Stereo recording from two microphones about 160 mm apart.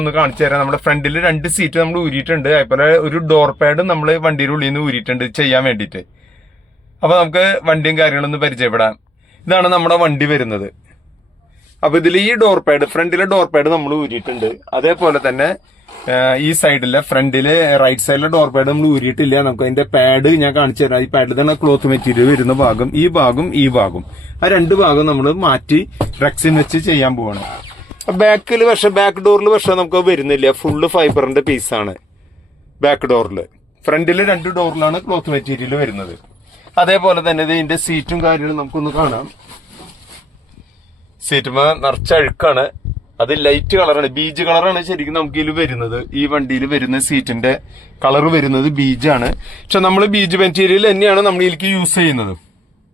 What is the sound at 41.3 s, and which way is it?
A man's voice, centre (ahead or behind).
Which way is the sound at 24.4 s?
20° left (ahead or behind).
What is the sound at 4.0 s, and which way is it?
Speech, centre (ahead or behind).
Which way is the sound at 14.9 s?
10° right (ahead or behind).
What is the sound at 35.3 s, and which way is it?
Speech, 20° left (ahead or behind).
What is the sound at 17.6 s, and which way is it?
Speech, 20° left (ahead or behind).